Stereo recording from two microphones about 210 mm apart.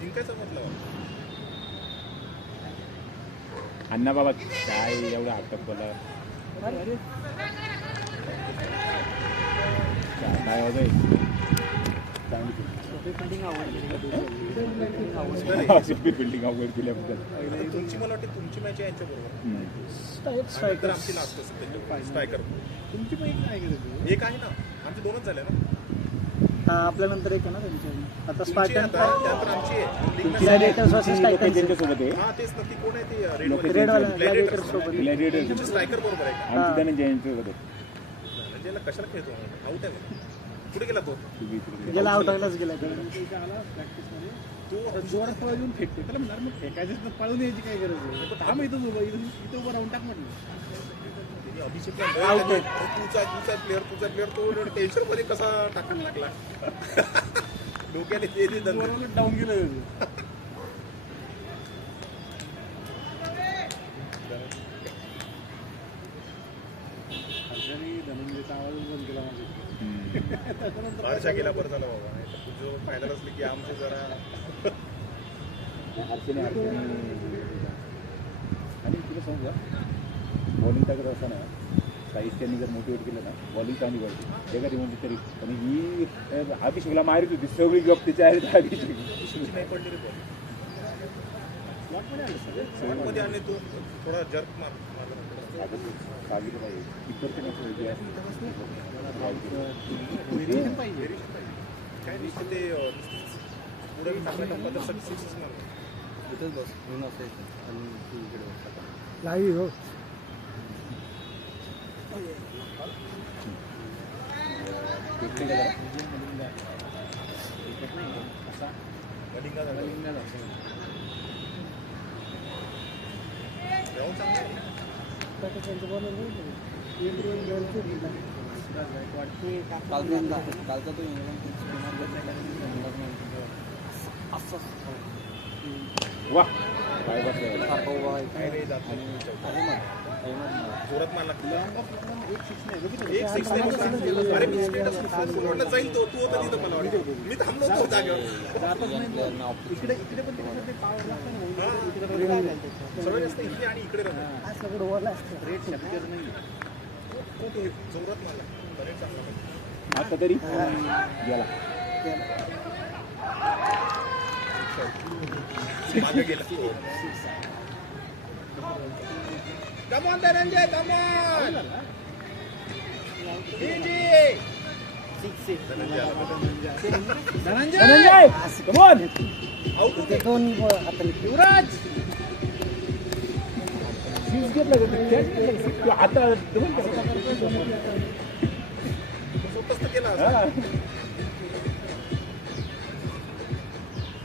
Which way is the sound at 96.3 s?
40° left (ahead or behind).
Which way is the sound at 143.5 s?
50° left (ahead or behind).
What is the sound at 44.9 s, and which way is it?
Speech, 50° left (ahead or behind).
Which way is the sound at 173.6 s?
50° left (ahead or behind).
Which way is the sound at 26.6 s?
20° left (ahead or behind).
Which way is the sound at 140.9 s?
50° left (ahead or behind).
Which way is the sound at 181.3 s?
50° left (ahead or behind).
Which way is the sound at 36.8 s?
40° left (ahead or behind).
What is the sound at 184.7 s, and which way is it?
Speech, 50° left (ahead or behind).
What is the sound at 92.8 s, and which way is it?
Speech, 50° left (ahead or behind).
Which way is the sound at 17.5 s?
50° left (ahead or behind).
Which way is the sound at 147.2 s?
50° left (ahead or behind).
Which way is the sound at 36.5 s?
20° left (ahead or behind).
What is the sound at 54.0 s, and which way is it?
Speech, 50° left (ahead or behind).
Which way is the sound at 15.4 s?
50° left (ahead or behind).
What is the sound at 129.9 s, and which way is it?
Speech, 30° right (ahead or behind).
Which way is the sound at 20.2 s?
20° left (ahead or behind).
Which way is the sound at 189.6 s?
50° left (ahead or behind).